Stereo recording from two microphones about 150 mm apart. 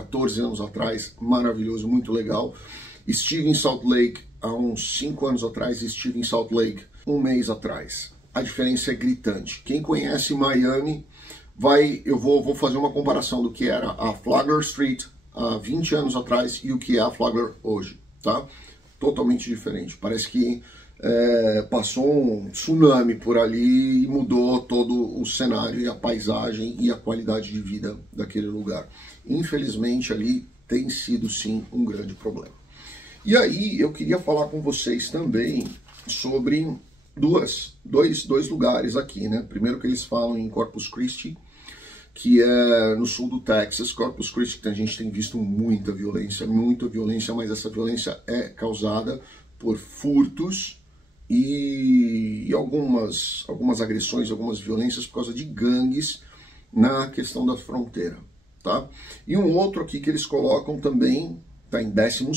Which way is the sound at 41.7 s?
15° right (ahead or behind).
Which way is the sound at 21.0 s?
15° right (ahead or behind).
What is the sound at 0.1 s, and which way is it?
Speech, 15° right (ahead or behind).